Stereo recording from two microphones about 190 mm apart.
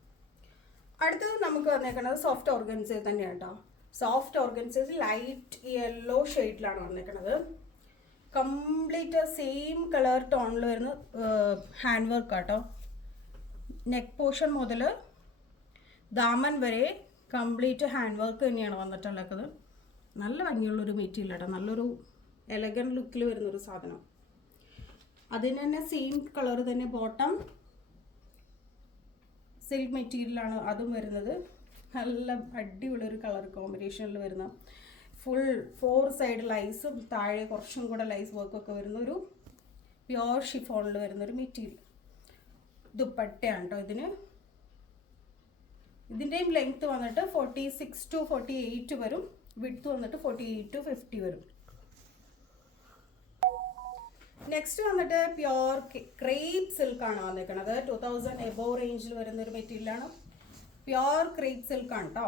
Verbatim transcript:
അടുത്തത് നമുക്ക് വന്നേക്കുന്നത് സോഫ്റ്റ് ഓർഗൻസ തന്നെയാണ് കേട്ടോ. സോഫ്റ്റ് ഓർഗൻസേസ് ലൈറ്റ് യെല്ലോ ഷെയ്ഡിലാണ് വന്നേക്കുന്നത്. കംപ്ലീറ്റ് സെയിം കളർ ടോണിൽ വരുന്ന ഹാൻഡ് വർക്ക് കേട്ടോ. നെക്ക് പോർഷൻ മുതൽ ദാമൻ വരെ കംപ്ലീറ്റ് ഹാൻഡ് വർക്ക് തന്നെയാണ് വന്നിട്ടുള്ളത്. നല്ല ഭംഗിയുള്ളൊരു മെറ്റീരിയൽ കേട്ടോ, നല്ലൊരു എലഗൻറ്റ് ലുക്കിൽ വരുന്നൊരു സാധനം. അതിന് തന്നെ സെയിം കളർ തന്നെ ബോട്ടം സിൽക്ക് മെറ്റീരിയലാണ് അതും വരുന്നത്. നല്ല അടിപൊളിയൊരു കളർ കോമ്പിനേഷനിൽ വരുന്ന ഫുൾ ഫോർ സൈഡ് ലൈസും താഴെ കുറച്ചും കൂടെ ലൈസ് വർക്കൊക്കെ വരുന്നൊരു പ്യോർ ഷിഫോണിൽ വരുന്നൊരു മെറ്റീരിയൽ. ദുപ്പട്ടയാണ് കേട്ടോ ഇതിന്. ഇതിൻ്റെയും ലെങ്ത്ത് വന്നിട്ട് forty six to forty eight വരും, വിഡ്ത്ത് വന്നിട്ട് ഫോർട്ടി എയ്റ്റ് ടു ഫിഫ്റ്റി വരും. നെക്സ്റ്റ് വന്നിട്ട് പ്യോർ ക്രേപ്പ് സിൽക്കാണ് വന്നിരിക്കുന്നത്. ടു തൗസൻഡ് എബോവ് റേഞ്ചിൽ വരുന്നൊരു മെറ്റീരിയലാണ്. പ്യോർ ക്രേപ്പ് സിൽക്കാണ് കേട്ടോ.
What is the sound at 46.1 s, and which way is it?
A woman's voice, 55° left (ahead or behind).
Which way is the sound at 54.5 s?
45° left (ahead or behind).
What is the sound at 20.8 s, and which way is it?
A woman's voice, 90° left.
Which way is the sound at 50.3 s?
60° left (ahead or behind).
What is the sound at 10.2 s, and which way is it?
A woman's voice, 90° left.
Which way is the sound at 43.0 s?
55° left (ahead or behind).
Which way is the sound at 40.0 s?
65° left (ahead or behind).